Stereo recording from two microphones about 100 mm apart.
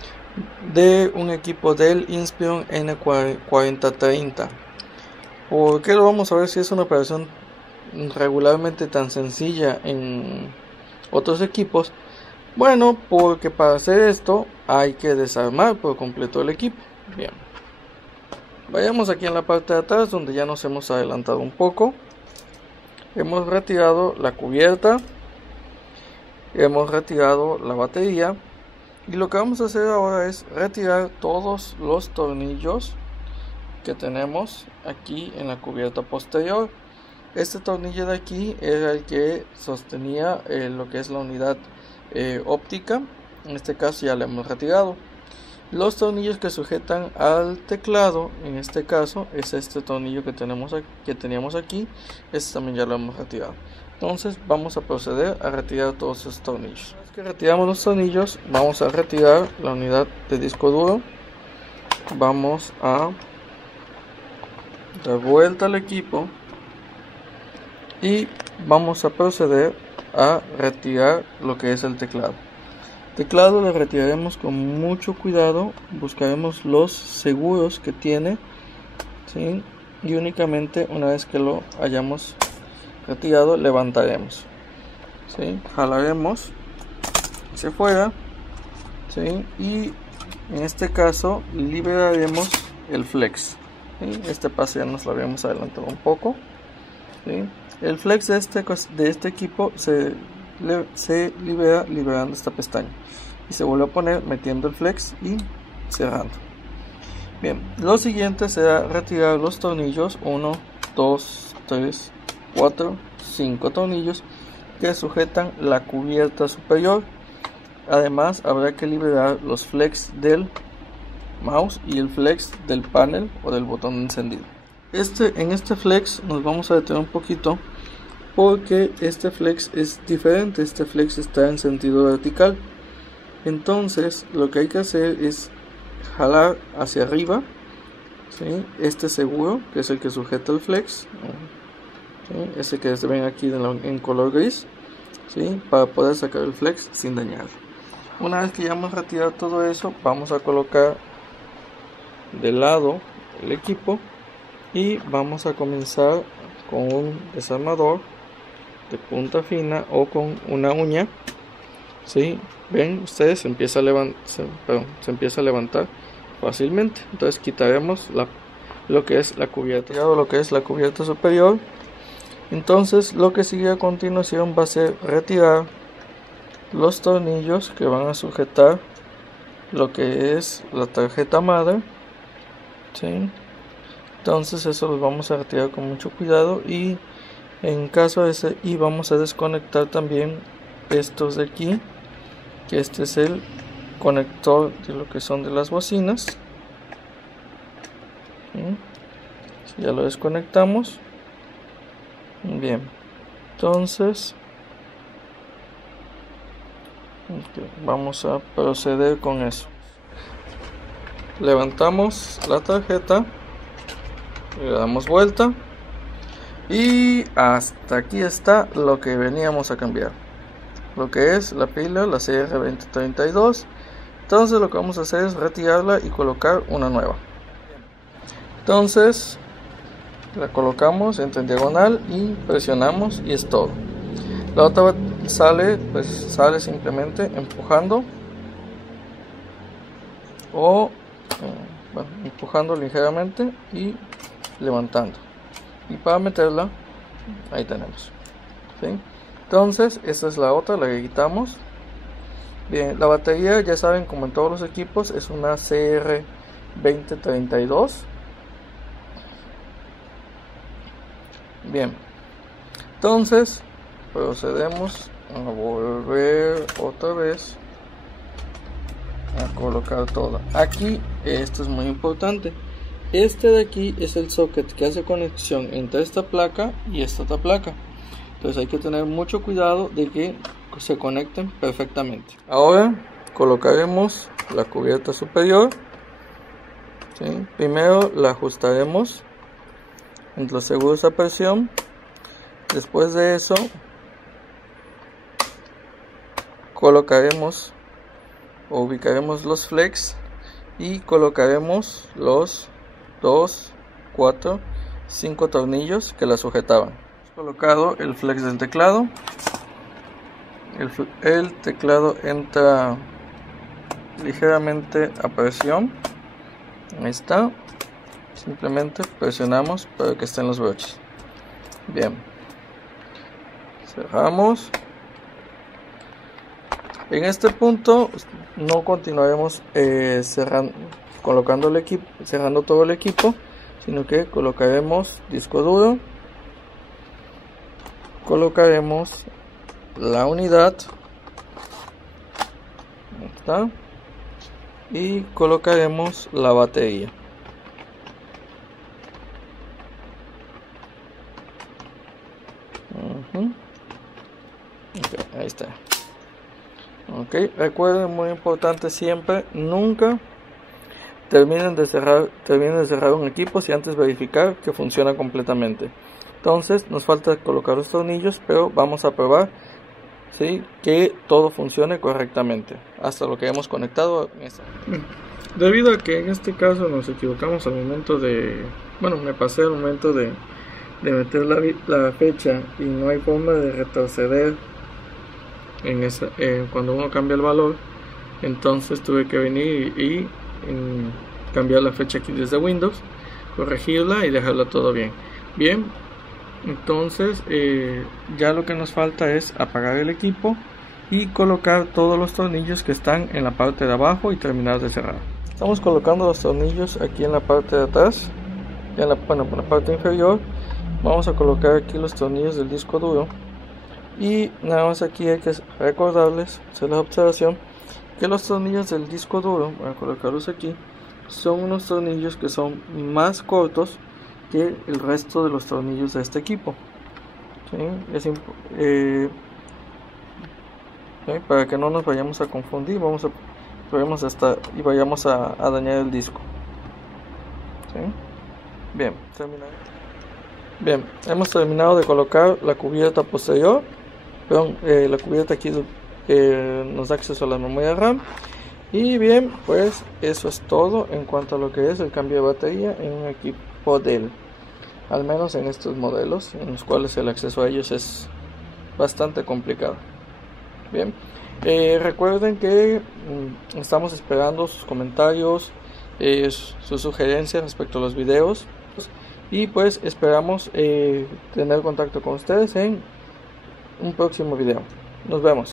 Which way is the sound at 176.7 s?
10° left (ahead or behind).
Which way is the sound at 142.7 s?
15° left (ahead or behind).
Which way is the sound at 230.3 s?
5° left (ahead or behind).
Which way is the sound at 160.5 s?
Centre (ahead or behind).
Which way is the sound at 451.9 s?
25° left (ahead or behind).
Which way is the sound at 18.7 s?
5° left (ahead or behind).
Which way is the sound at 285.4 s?
20° right (ahead or behind).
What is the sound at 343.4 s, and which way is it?
Speech, 15° left (ahead or behind).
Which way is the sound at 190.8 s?
10° left (ahead or behind).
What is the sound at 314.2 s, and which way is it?
Speech, centre (ahead or behind).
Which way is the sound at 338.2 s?
20° left (ahead or behind).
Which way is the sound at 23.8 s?
15° left (ahead or behind).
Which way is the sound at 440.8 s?
15° left (ahead or behind).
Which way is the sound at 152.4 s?
20° left (ahead or behind).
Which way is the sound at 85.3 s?
15° left (ahead or behind).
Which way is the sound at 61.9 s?
10° left (ahead or behind).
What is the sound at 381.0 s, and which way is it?
Speech, 15° left (ahead or behind).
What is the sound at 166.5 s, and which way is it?
Speech, 10° left (ahead or behind).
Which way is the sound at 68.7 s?
20° left (ahead or behind).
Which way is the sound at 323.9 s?
5° right (ahead or behind).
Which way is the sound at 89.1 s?
20° left (ahead or behind).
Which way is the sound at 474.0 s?
30° left (ahead or behind).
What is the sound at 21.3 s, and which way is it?
Speech, 15° left (ahead or behind).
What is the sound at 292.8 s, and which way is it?
Speech, 20° right (ahead or behind).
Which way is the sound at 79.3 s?
20° left (ahead or behind).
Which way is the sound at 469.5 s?
20° left (ahead or behind).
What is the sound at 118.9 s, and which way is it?
Speech, 20° left (ahead or behind).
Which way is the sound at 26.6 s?
15° left (ahead or behind).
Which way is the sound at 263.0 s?
15° left (ahead or behind).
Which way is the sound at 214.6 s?
Centre (ahead or behind).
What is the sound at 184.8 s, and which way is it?
Speech, 10° left (ahead or behind).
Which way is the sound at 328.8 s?
25° left (ahead or behind).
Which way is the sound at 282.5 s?
15° right (ahead or behind).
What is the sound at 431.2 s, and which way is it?
Speech, 15° left (ahead or behind).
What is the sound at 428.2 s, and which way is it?
Speech, centre (ahead or behind).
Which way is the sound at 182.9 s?
5° left (ahead or behind).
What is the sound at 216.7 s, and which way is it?
A man's voice, 5° left (ahead or behind).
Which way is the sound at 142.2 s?
15° left (ahead or behind).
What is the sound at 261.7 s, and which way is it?
Speech, 15° left (ahead or behind).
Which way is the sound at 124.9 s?
10° left (ahead or behind).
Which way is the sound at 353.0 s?
15° right (ahead or behind).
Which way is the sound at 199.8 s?
10° left (ahead or behind).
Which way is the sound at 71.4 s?
10° left (ahead or behind).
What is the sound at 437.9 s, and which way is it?
Vehicle, 20° left (ahead or behind).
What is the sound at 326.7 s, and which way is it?
Speech, centre (ahead or behind).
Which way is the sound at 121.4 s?
20° left (ahead or behind).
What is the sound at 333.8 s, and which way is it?
Speech, 15° left (ahead or behind).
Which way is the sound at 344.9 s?
25° left (ahead or behind).